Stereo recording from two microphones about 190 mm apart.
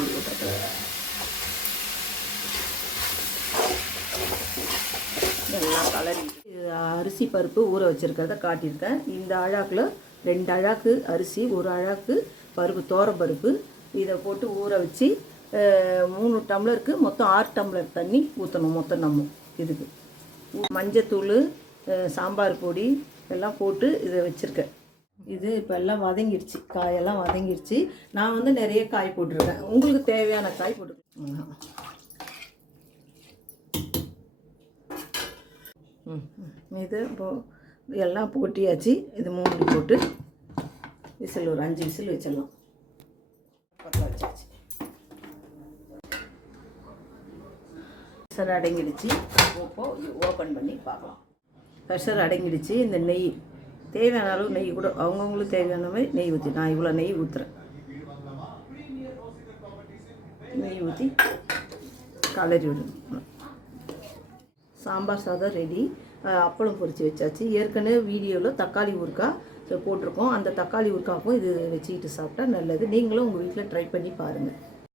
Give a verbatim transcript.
நல்லா கலரி அரிசி பருப்பு ஊற வச்சுருக்கிறத காட்டியிருக்கேன். இந்த அழாக்கில் ரெண்டு அழாக்கு அரிசி, ஒரு அழாக்கு பருப்பு, தோரம் பருப்பு, இதை போட்டு ஊற வச்சு மூணு டம்ளருக்கு மொத்தம் ஆறு டம்ளர் தண்ணி ஊற்றணும். மொத்தம் நம்ம இதுக்கு மஞ்சத்தூள், சாம்பார் பொடி எல்லாம் போட்டு இதை வச்சுருக்கேன். இது இப்போ எல்லாம் வதங்கிடுச்சு, காயெல்லாம் வதங்கிடுச்சு. நான் வந்து நிறைய காய் போட்டிருக்கேன், உங்களுக்கு தேவையான காய் போட்டுருக்கேன். இது இப்போது எல்லாம் போட்டியாச்சு. இது மூடி போட்டு விசில் ஒரு அஞ்சு விசில் வச்சிடலாம். பற்ற வச்சாச்சு. ப்ரெஷர் அடங்கிடுச்சு. இப்போது ஓப்பன் பண்ணி பார்க்கலாம். ப்ரெஷர் அடங்கிடுச்சு. இந்த நெய் தேவையான அளவு நெய் கூட அவங்கவுங்களுக்கு தேவையான மாதிரி நெய் ஊற்றி, நான் இவ்வளோ நெய் ஊற்றுறேன். நெய் ஊற்றி கலரி விடணும். சாம்பார் சாதம் ரெடி. அப்பளம் பொரித்து வச்சாச்சு. ஏற்கனவே வீடியோவில் தக்காளி ஊறுகாய் போட்டிருக்கோம். அந்த தக்காளி ஊறுகாய்க்கும் இது வச்சுக்கிட்டு சாப்பிட்டா நல்லது. நீங்களும் உங்கள் வீட்டில் ட்ரை பண்ணி பாருங்கள்.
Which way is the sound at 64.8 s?
20° left (ahead or behind).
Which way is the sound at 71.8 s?
20° left (ahead or behind).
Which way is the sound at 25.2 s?
25° left (ahead or behind).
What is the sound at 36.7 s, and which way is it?
Speech, 10° left (ahead or behind).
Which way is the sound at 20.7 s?
10° left (ahead or behind).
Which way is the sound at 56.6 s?
10° left (ahead or behind).